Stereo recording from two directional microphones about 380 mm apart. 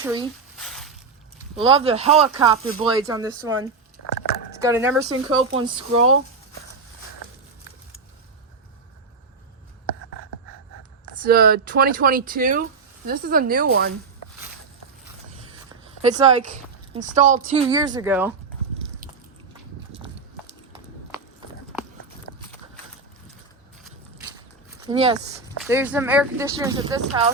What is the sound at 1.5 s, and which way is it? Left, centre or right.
Speech, centre.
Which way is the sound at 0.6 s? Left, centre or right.
Centre.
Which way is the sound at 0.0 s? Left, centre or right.
Centre.